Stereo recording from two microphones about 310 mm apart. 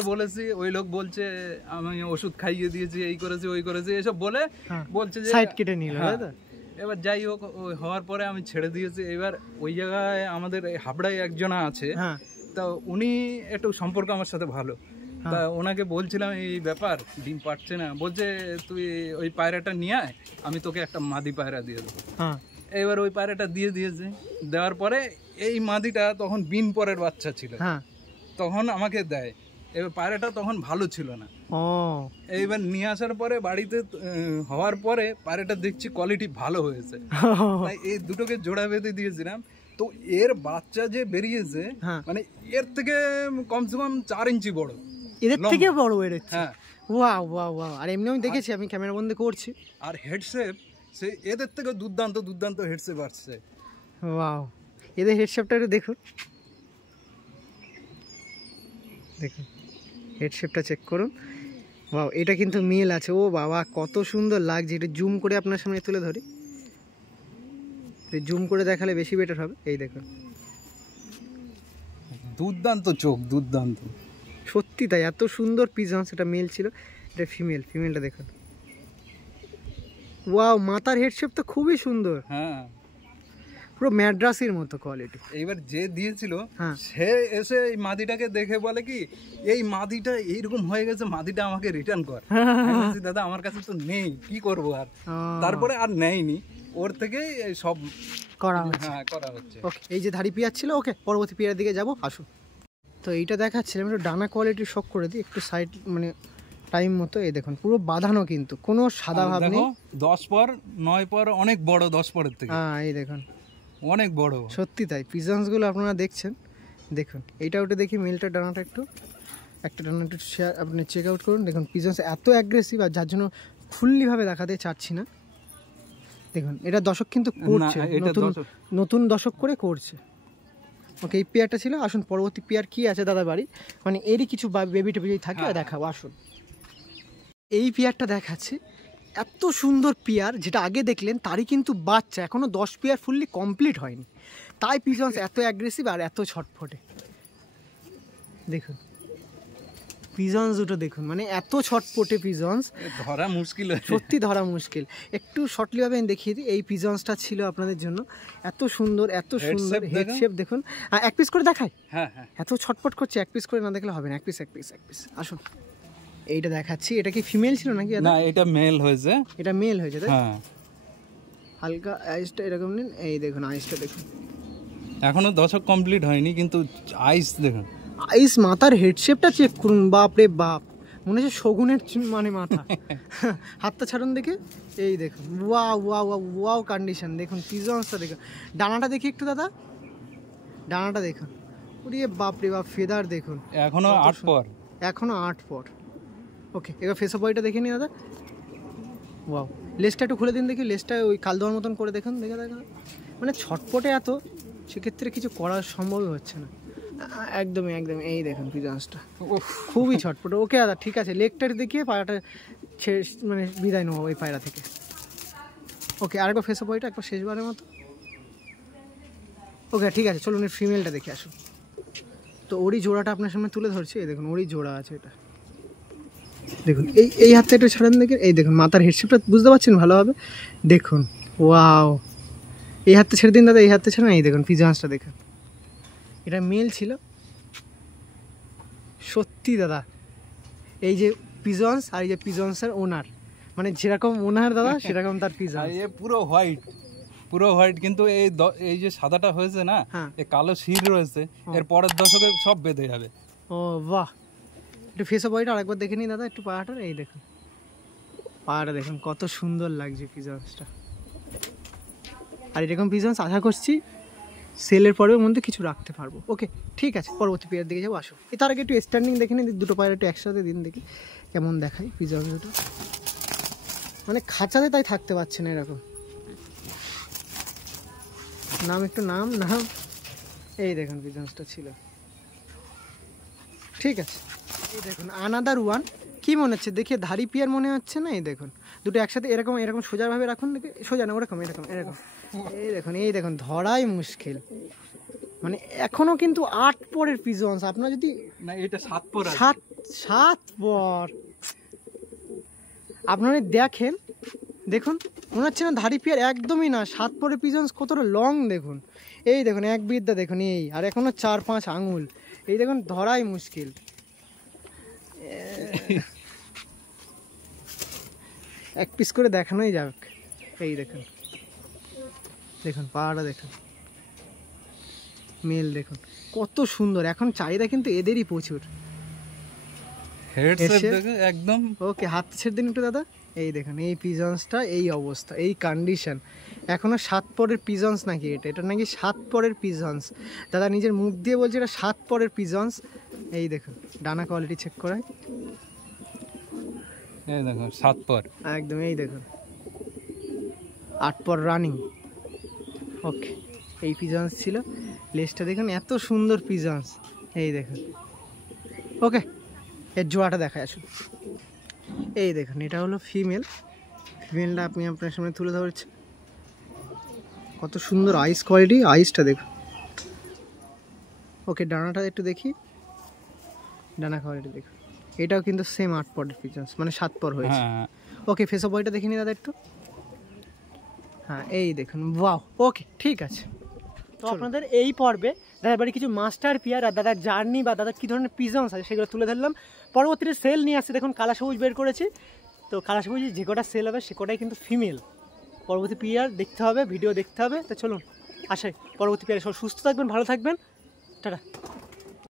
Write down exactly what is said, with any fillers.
বলেছি, ওই লোক বলছে আমি ওষুধ খাইয়ে দিয়েছি, এই করেছি ওই করেছি এসব বলে বলছে যে সাইড কেটে নিল। এবার যাই হোক হওয়ার পরে আমি ছেড়ে দিয়েছি। এবার ওই জায়গায় আমাদের হাবড়ায় একজনা আছে, তা উনি একটু সম্পর্ক আমার সাথে ভালো, তা ওনাকে বলছিলাম এই ব্যাপার, ডিম পাচ্ছে না, বলছে তুই ওই পায়রাটা নিয়ে আয়, আমি তোকে একটা মাদি পায়রা দিয়ে দেবো। এবার ওই পায়রাটা দিয়ে দিয়েছে, দেওয়ার পরে এই মাদিটা তখন বিন পরের বাচ্চা ছিল, তখন আমাকে দেয়। এবার পায়রাটা তখন ভালো ছিল না, এইবার নিয়ে আসার পরে বাড়িতে হওয়ার পরে পায়রাটা দেখছি কোয়ালিটি ভালো হয়েছে, তাই এই দুটোকে জোড়া বেঁধে দিয়েছিলাম। তো এর বাচ্চা যে বেরিয়েছে মানে এর থেকে কমসে কম চার ইঞ্চি বড়, এর থেকে বড় বেরোচ্ছে। হ্যাঁ, ওয়াও ওয়াও ওয়াও। আর এমনি আমি দেখেছি, আমি ক্যামেরা বন্ধ করছি, আর হেডশেপ সে এদের থেকে দুর্দান্ত দুর্দান্ত হেডশেপ আসছে। ওয়াও, এদের হেডশেপটা একটু দেখুন, দেখুন হেডশেপটা চেক করুন। ওয়াও, এটা কিন্তু মেল আছে। ও বাবা, কত সুন্দর লাগছে। এটা জুম করে আপনার সামনে তুলে ধরি, জুম করে দেখালে বেশি বেটার হবে। এই দেখুন, দুর্দান্ত চোখ, দুর্দান্ত সত্যি তাই, এত সুন্দর পিজন। সেটা মেল ছিল, এটা ফিমেল। ফিমেলটা দেখুন, ওয়াও, মাথার হেডশেপ তো খুবই সুন্দর। হ্যাঁ, পুরো ম্যাড্রাসের মতো কোয়ালিটি। এইবার যে দিয়েছিল সে এসে এই মাদিটাকে দেখে বলে কি, এই মাদিটা এইরকম হয়ে গেছে, মাদিটা আমাকে রিটার্ন কর। দাদা আমার কাছে তো নেই, কি করবো আর। তারপরে আর নেয়নি, ওর থেকেই সব করা হচ্ছে। হ্যাঁ, করা হচ্ছে। ওকে, এই যে ধাড়ি পেয়ার ছিল, ওকে পরবর্তী পেয়ার দিকে যাবো, আসুন। তো এইটা দেখাচ্ছিলাম, একটু ডানা কোয়ালিটি শক করে দিই একটু সাইড মানে টাইম মতো। এই দেখুন পুরো বাঁধানো, কিন্তু কোনো সাদা ভাব নেই। দশ পর নয় পর অনেক বড়, দশ পরের থেকে। হ্যাঁ, এই দেখুন অনেক বড়, সত্যি তাই। পিজনস গুলো আপনারা দেখছেন, দেখুন এইটা ওটা দেখি, মেলটা ডানাটা একটু একটা ডানা একটু শেয়ার আপনি চেক আউট করুন। দেখুন পিজনস এত অ্যাগ্রেসিভ, আর যার জন্য ফুললি ভাবে দেখাতে চাচ্ছি না। দেখুন এটা দশক কিন্তু করছে, নতুন নতুন দশক করে করছে। ওকে, এই পেয়ারটা ছিল। আসুন পরবর্তী পেয়ার কি আছে দাদা বাড়ি, মানে এরই কিছু বেবি টেবি থাকে দেখাবো। আসুন, এই পেয়ারটা দেখাচ্ছি, এত সুন্দর পেয়ার, যেটা আগে দেখলেন তারই কিন্তু বাচ্চা, এখনো দশ পেয়ার ফুললি কমপ্লিট হয়নি, তাই পিজনস এত অ্যাগ্রেসিভ আর এত ছটফটে। দেখুন পিজনস দুটো দেখুন, মানে এত ছটপটে পিজনস, ধরা মুশকিল, সত্যি ধরা মুশকিল। একটু শর্টলি ভাবে আমি দেখিয়ে দিই, এই পিজনসটা ছিল আপনাদের জন্য। এত সুন্দর, এত সুন্দর হেডশেপ দেখুন। এক পিস করে দেখাই, হ্যাঁ হ্যাঁ, এত ছটপট করছে, এক পিস করে না দেখলে হবে না, এক পিস এক পিস এক পিস। আসুন এইটা দেখাচ্ছি, এটা কি ফিমেল ছিল নাকি? না, এটা মেল হয়েছে, এটা মেল হয়েছে। হ্যাঁ, হালকা আইসটা এরকম নিন, এই দেখুন আইসটা দেখুন, এখনো দশক কমপ্লিট হয়নি কিন্তু আইস দেখুন, আইস মাথার হেডশেপটা চেক করুন, বাপ রে বাপ, মনে হচ্ছে শগুনের মানে মাথা। হাতটা ছাড়ুন দেখে, এই দেখুন, ওয়াও ওয়াও ওয়াও কন্ডিশন দেখুন, পিজনসটা দেখুন। ডানাটা দেখি একটু দাদা, ডানাটা দেখুন, ওরে বাপ রে বাপ, ফেদার দেখুন, এখনো আট পর, এখনো আট পর। ওকে, এবার ফেস অফ বডিটা দেখে নিই দাদা। ওয়াও, লেজটা একটু খুলে দিন দেখি, লেজটা ওই কাল দেওয়ার মতন করে দেখুন, দেখে দেখুন, মানে ছটপটে এত, সেক্ষেত্রে কিছু করা সম্ভবই হচ্ছে না। একদমই একদমই, এই দেখুন পিজনসটা খুবই ছটপটে। ওকে দাদা, ঠিক আছে, লেগটার দেখিয়ে পায়রাটা মানে বিদায় নেবো ওই পায়রা থেকে। ওকে, আরেকবার ফেস অফ বডিটা একবার শেষবারের মতো। ওকে ঠিক আছে, চলুন ফিমেলটা দেখে আসুন। তো ওরই জোড়াটা আপনার সামনে তুলে ধরছি। এই দেখুন ওরই জোড়া আছে এটা, দেখুন এই এই হাতটা একটু ছাড়েন দেখেন, এই দেখুন মাথার হেডশেপটা বুঝতে পারছেন ভালোভাবে, দেখুন ওয়াও। এই হাতটা ছেড়ে দিন দাদা, এই হাতটা ছেড়ে না, এই দেখুন পিজান্সটা দেখুন, এটা মেল ছিল সত্যি দাদা। এই যে পিজন্স আর এই যে পিজন্সের ওনার, মানে যেরকম ওনার দাদা সেরকম তার পিজন্স। এই পুরো হোয়াইট, পুরো হোয়াইট, কিন্তু এই এই যে সাদাটা হয়েছে না, এই কালো শির রয়েছে, এর পরের দশকে সব বেঁধে যাবে। ও বাহ, একটু ফেস অফ হোয়াইট আরেকবার দেখে নিই দাদা, একটু পাহাড়টা, এই দেখুন পাহাড়টা দেখুন কত সুন্দর লাগছে পিজন্সটা। আর এরকম পিজন্স আশা করছি সেলের পরের মধ্যে কিছু রাখতে পারবো। ওকে ঠিক আছে, পরবর্তী পেয়ার দিকে যাবো, আসো। তার আগে একটু স্ট্যান্ডিং দেখে নিই, দুটো পায়ের একটু একসাথে দিন দেখি কেমন দেখায় পিজন্স দুটো, মানে খাঁচাতে তাই থাকতে পারছে না এরকম। নাম একটু নাম নাম এই দেখুন পিজন্সটা ছিল, ঠিক আছে। এই দেখুন আনাদার ওয়ান, কি মনে হচ্ছে দেখে ধারি পিয়ার মনে হচ্ছে না? এই দেখুন দুটো একসাথে এরকম এরকম সোজাভাবে রাখুন, দেখে সোজা না ওরকম এরকম এরকম, এই দেখুন এই দেখুন ধরাই মুশকিল, মানে এখনো কিন্তু আট পরের পিজন্স। আপনার যদি না এটা সাত পর, সাত সাত পর আপনারা দেখেন, দেখুন মনে হচ্ছে না ধারি পিয়ার, একদমই না, সাত পরের পিজন্স কতটা লং দেখুন। এই দেখুন এক বিদ্যা দেখুন, এই আর এখনো চার পাঁচ আঙুল, এই দেখুন ধরাই মুশকিল। এক পিস করে দেখানোই যাক, এই দেখুন দেখুন পাহাড়া দেখুন, মেল দেখুন কত সুন্দর। এখন চাহিদা কিন্তু এদেরই প্রচুর। একদম ওকে, হাত ছেড়ে দিন একটু দাদা। এই দেখুন এই পিজন্সটা এই অবস্থা, এই কন্ডিশন, এখনো সাত পরের পিজন্স নাকি এটা? এটা নাকি সাত পরের পিজন্স, দাদা নিজের মুখ দিয়ে বলছে এটা সাত পরের পিজন্স। এই দেখুন ডানা কোয়ালিটি চেক করায়, এই দেখুন সাত পর একদম, এই দেখুন আট পর রানিং। ওকে এই পিজন্স ছিল, লেজটা দেখুন এত সুন্দর পিজন্স, এই দেখুন। ওকে এর জোড়াটা দেখায় আসুন। এই দেখুন এটা হলো ফিমেল, ফিমেলটা আপনি আপনার সামনে তুলে ধরছেন, কত সুন্দর আইস কোয়ালিটি, আইসটা দেখুন। ওকে ডানাটা একটু দেখি, ডানা কোয়ালিটি দেখুন, এটাও কিন্তু সেম আট পরের পিজন্স, মানে সাত পর হয়েছে। ওকে ফেস অফ বয়টা দেখে নি দাদা একটু, হ্যাঁ এই দেখুন ওয়াও। ওকে ঠিক আছে, তো আপনাদের এই পর্বে দাদার বাড়ি কিছু মাস্টার পিয়ার আর দাদার জার্নি বা দাদার কী ধরনের পিজন্স আছে সেগুলো তুলে ধরলাম। পরবর্তীতে সেল নিয়ে আসছে, দেখুন কালা সবুজ বের করেছি, তো কালা সবুজ যে কটা সেল হবে সে কটাই কিন্তু ফিমেল। পরবর্তী পিয়ার দেখতে হবে, ভিডিও দেখতে হবে, তো চলুন আসাই পরবর্তী পিয়ারে। সব সুস্থ থাকবেন, ভালো থাকবেন, টাটা।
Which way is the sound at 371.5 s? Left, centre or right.
Centre.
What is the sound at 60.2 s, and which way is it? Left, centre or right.
Speech, centre.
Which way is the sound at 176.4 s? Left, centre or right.
Right.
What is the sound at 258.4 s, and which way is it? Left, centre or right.
Speech, centre.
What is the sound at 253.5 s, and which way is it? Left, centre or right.
Speech, centre.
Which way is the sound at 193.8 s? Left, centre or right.
Right.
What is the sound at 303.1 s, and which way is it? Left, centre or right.
Speech, centre.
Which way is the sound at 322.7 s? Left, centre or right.
Centre.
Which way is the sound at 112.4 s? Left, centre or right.
Centre.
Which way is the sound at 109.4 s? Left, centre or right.
Centre.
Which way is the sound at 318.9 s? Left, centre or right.
Centre.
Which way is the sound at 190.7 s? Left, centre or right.
Centre.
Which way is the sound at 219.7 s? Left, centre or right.
Centre.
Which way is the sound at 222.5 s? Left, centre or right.
Centre.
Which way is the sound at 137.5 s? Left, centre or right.
Centre.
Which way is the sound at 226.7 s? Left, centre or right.
Centre.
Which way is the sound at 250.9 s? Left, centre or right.
Right.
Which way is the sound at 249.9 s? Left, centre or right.
Centre.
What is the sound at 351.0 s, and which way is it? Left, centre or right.
Speech, centre.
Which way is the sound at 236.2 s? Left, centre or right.
Centre.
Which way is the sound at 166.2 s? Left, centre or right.
Centre.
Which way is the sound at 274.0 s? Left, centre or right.
Centre.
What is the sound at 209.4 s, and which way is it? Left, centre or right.
Speech, centre.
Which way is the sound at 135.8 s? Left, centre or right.
Centre.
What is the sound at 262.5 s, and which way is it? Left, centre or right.
Speech, centre.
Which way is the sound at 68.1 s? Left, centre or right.
Centre.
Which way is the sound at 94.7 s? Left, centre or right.
Centre.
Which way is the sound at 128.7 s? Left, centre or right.
Centre.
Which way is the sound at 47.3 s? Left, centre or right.
Centre.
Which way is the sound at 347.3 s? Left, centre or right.
Right.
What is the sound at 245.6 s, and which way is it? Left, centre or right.
Speech, centre.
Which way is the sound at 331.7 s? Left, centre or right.
Centre.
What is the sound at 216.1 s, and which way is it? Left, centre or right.
Speech, centre.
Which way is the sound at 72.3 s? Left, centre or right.
Centre.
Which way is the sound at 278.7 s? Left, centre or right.
Centre.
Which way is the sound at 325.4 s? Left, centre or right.
Centre.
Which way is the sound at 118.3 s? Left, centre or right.
Centre.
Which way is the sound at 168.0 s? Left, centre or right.
Centre.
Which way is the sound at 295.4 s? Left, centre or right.
Centre.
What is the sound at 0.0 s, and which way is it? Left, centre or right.
Speech, centre.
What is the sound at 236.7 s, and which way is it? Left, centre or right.
Speech, centre.